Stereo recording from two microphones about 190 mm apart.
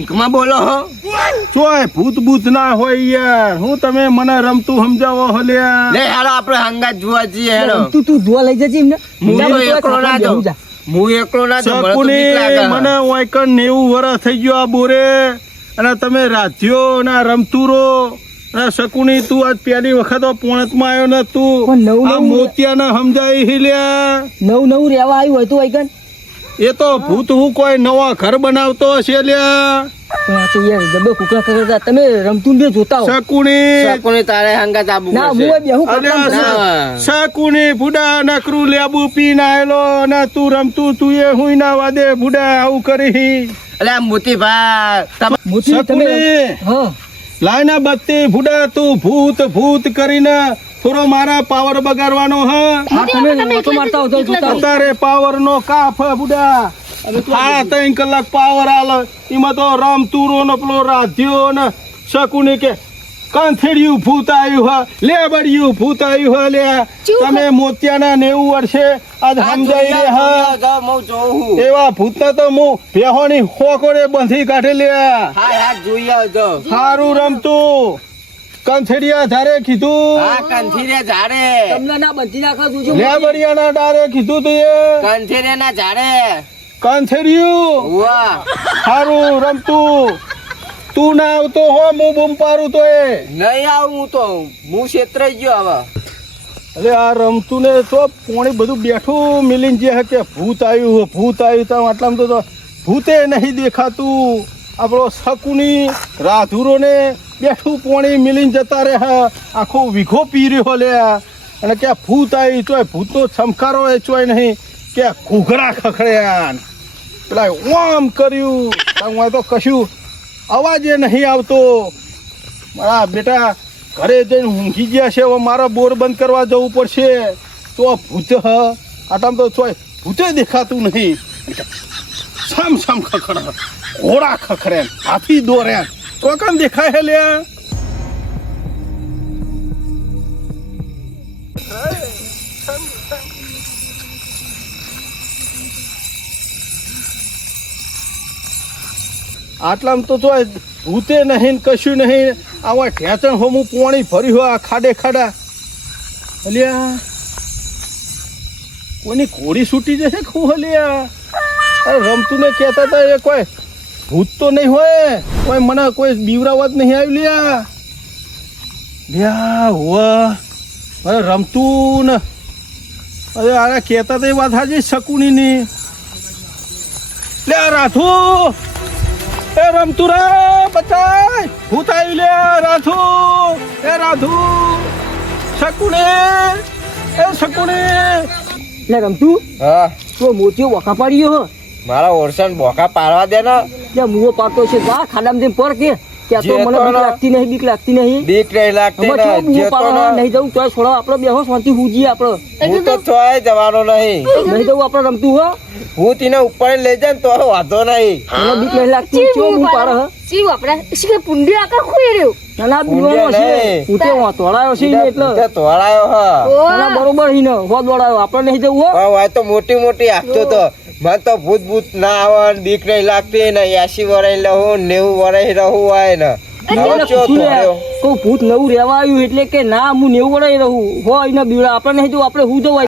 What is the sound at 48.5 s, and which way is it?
Speech, centre (ahead or behind).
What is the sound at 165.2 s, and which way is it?
Speech, centre (ahead or behind).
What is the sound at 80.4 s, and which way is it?
Speech, 50° right (ahead or behind).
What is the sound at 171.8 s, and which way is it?
Speech, 10° right (ahead or behind).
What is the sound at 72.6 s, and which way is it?
Speech, 10° right (ahead or behind).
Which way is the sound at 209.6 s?
10° right (ahead or behind).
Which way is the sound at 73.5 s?
Centre (ahead or behind).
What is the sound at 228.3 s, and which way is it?
Speech, 10° right (ahead or behind).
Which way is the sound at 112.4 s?
5° right (ahead or behind).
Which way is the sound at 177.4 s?
Centre (ahead or behind).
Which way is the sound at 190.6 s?
15° right (ahead or behind).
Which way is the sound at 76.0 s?
45° right (ahead or behind).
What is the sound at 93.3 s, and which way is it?
Speech, 45° right (ahead or behind).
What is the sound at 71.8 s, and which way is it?
Speech, 10° right (ahead or behind).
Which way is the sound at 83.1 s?
5° right (ahead or behind).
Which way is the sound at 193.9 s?
15° right (ahead or behind).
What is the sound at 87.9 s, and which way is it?
Speech, 50° right (ahead or behind).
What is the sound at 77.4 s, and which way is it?
Speech, 15° right (ahead or behind).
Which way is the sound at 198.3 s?
Centre (ahead or behind).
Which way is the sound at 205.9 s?
Centre (ahead or behind).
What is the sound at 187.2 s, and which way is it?
Music, 10° right (ahead or behind).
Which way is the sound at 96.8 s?
5° right (ahead or behind).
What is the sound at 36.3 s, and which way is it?
Speech, centre (ahead or behind).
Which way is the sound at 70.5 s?
30° right (ahead or behind).